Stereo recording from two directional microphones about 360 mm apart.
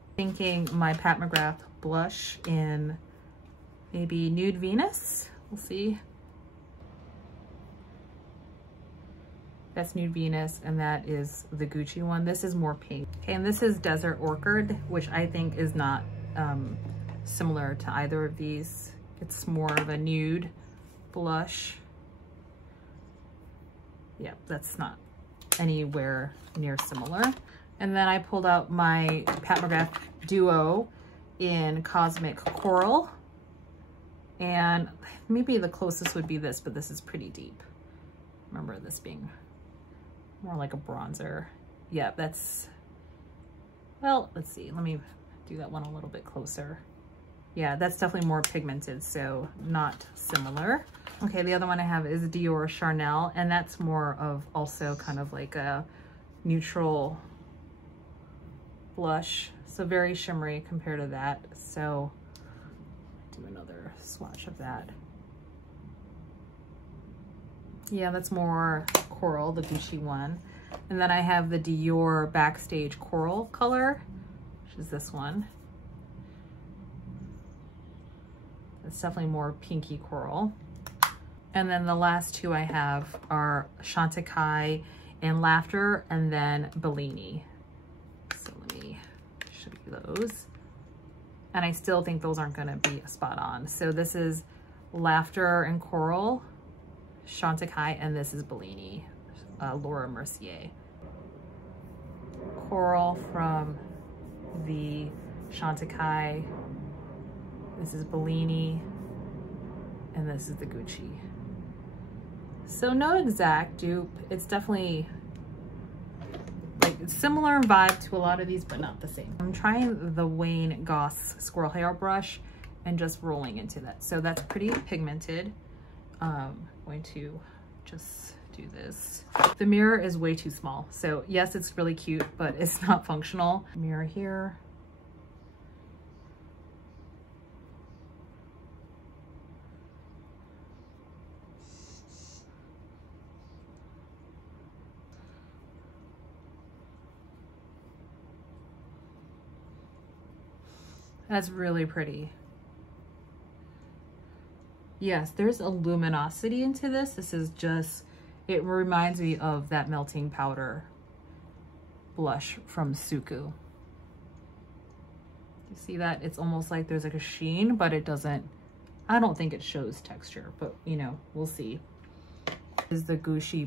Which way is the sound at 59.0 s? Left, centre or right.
Centre.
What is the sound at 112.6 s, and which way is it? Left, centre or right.
Speech, centre.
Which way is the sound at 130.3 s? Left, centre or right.
Centre.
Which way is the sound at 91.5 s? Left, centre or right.
Centre.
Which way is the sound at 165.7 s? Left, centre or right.
Centre.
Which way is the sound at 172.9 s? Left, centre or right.
Centre.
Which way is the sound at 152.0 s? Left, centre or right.
Centre.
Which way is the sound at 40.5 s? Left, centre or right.
Centre.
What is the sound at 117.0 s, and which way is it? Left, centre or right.
Speech, centre.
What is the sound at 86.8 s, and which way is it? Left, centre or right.
A woman's voice, centre.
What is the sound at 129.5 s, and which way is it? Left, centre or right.
Speech, centre.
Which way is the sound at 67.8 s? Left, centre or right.
Centre.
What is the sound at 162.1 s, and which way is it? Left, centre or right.
Speech, centre.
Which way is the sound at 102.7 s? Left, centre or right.
Centre.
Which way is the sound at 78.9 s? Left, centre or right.
Centre.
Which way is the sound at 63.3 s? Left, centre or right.
Centre.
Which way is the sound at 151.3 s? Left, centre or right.
Centre.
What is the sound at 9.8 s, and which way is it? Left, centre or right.
A woman's voice, centre.